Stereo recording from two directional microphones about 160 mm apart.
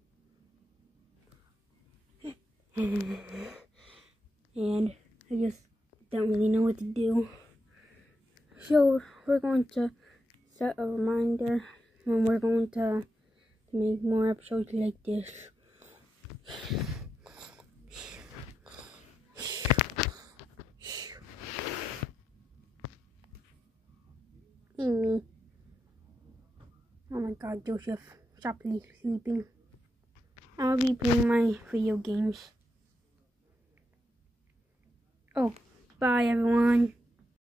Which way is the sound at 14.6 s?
40° right (ahead or behind).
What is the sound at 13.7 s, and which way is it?
Speech, 40° right (ahead or behind).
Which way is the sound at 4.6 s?
40° right (ahead or behind).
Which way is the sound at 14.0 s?
25° right (ahead or behind).